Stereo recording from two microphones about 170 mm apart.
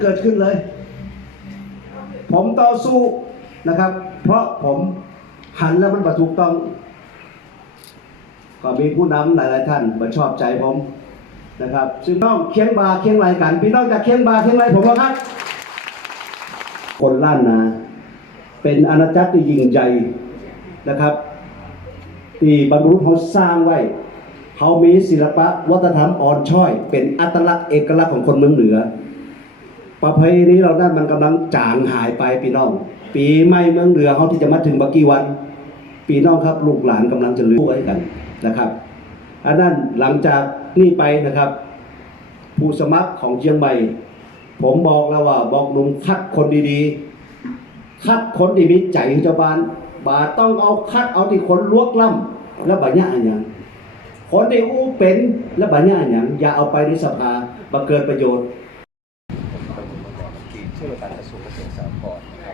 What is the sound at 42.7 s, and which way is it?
Speech, 65° left (ahead or behind).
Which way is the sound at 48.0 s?
65° left (ahead or behind).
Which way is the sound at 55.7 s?
65° left (ahead or behind).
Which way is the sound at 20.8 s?
60° left (ahead or behind).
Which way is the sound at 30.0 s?
65° left (ahead or behind).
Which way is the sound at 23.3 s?
65° left (ahead or behind).